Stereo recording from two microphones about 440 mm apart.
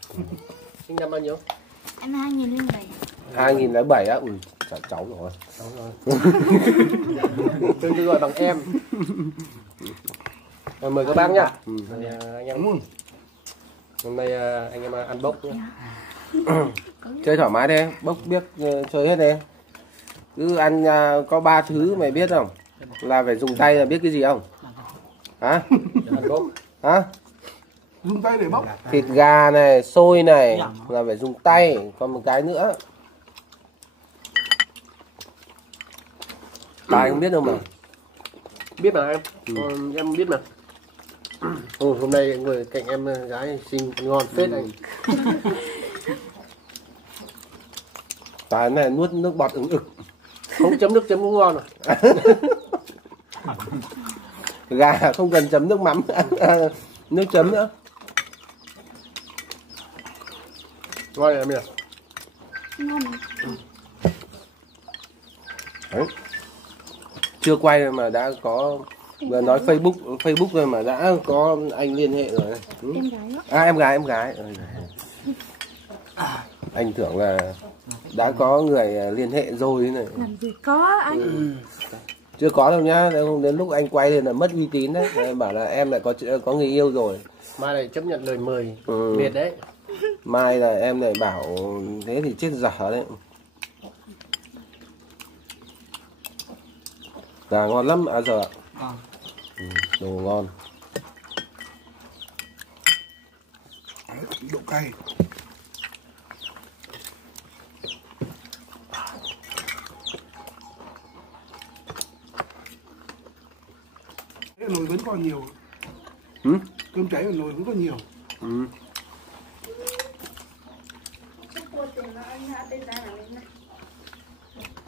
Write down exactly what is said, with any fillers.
Sinh năm bao nhiêu? Em hai nghìn lẻ bảy. hai nghìn lẻ bảy á? Ui, cháu, cháu rồi. Cháu rồi. Tôi tôi gọi bằng em. À, mời các bác nhá. Ừ. Rồi, anh em hôm nay anh em ăn bốc nhá. Chơi thoải mái đi, bốc biết chơi hết đi. Cứ ăn có ba thứ mày biết không? Là phải dùng tay là biết cái gì không? Hả? Ăn bốc. Hả? Dùng tay để bốc. Thịt gà này, xôi này là phải dùng tay, còn một cái nữa. Tài không biết đâu mà. Biết mà em. Ừ. Ờ, em biết mà. Ồ, hôm nay người cạnh em gái xinh ngon phết ừ. Anh. Tài này nuốt nước bọt ửng ực. Không chấm nước chấm cũng ngon rồi. Gà không cần chấm nước mắm, nước chấm nữa. Ngon em nhỉ? Ngon. Đấy. Chưa quay mà đã có vừa nói Facebook Facebook rồi mà đã có anh liên hệ rồi. Ừ. Em gái đó. À em gái em gái. Anh tưởng là đã có người liên hệ rồi này. Làm gì có anh. Ừ. Chưa có đâu nhá, đến lúc anh quay lên là mất uy tín đấy. Em bảo là em lại có có người yêu rồi. Mai này chấp nhận lời mời ừ. Biệt đấy. Mai là em lại bảo thế thì chết dở đấy. Gà ngon lắm à giờ ạ. À. Ừ, đồ ngon. Độ cay. Nồi vẫn còn nhiều. Ừ? Cơm cháy ở nồi vẫn còn nhiều. Ừ.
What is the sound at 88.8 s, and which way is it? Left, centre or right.
Speech, centre.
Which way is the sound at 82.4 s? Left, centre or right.
Centre.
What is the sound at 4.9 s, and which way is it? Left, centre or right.
Speech, centre.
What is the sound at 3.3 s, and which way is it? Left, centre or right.
Speech, centre.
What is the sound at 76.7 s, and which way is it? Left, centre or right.
Speech, centre.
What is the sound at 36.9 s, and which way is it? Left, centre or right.
Speech, centre.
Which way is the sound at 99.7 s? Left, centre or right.
Left.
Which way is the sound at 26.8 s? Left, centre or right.
Centre.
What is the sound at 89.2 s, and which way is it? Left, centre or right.
Speech, centre.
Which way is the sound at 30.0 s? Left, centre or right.
Centre.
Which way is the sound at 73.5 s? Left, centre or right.
Centre.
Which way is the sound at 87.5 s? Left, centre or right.
Centre.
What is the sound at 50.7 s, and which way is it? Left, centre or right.
Speech, centre.